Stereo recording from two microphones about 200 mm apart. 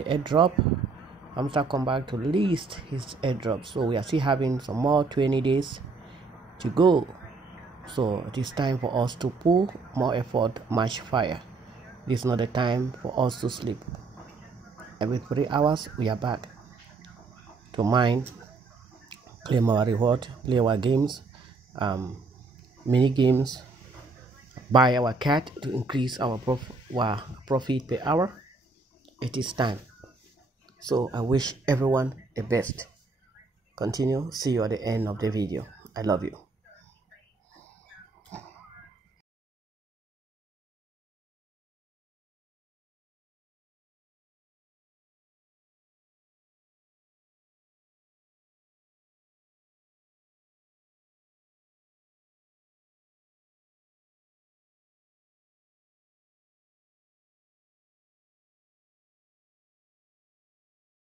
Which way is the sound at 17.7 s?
25° right (ahead or behind).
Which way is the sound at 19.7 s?
25° right (ahead or behind).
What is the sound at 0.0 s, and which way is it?
Speech, 25° right (ahead or behind).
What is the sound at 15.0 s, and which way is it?
Speech, 25° right (ahead or behind).